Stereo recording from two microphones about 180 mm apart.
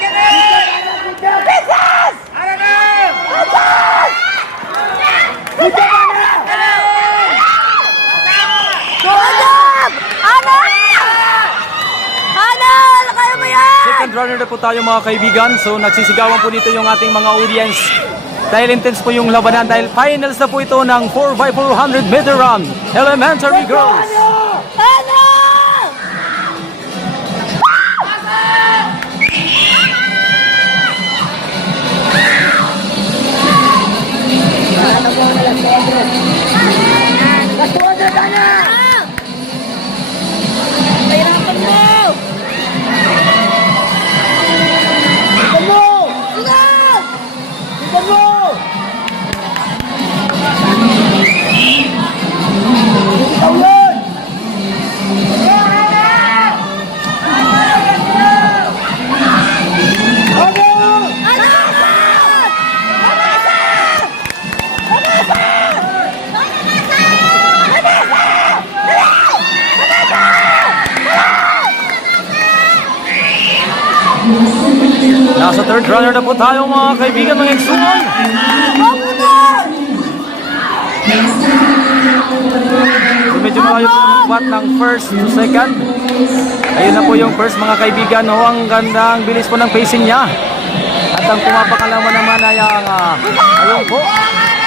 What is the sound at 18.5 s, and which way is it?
A man's voice, centre (ahead or behind).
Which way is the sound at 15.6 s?
Centre (ahead or behind).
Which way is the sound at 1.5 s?
40° left (ahead or behind).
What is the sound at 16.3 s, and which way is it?
Speech, 35° right (ahead or behind).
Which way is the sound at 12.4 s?
10° left (ahead or behind).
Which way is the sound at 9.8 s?
5° right (ahead or behind).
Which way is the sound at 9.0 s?
20° left (ahead or behind).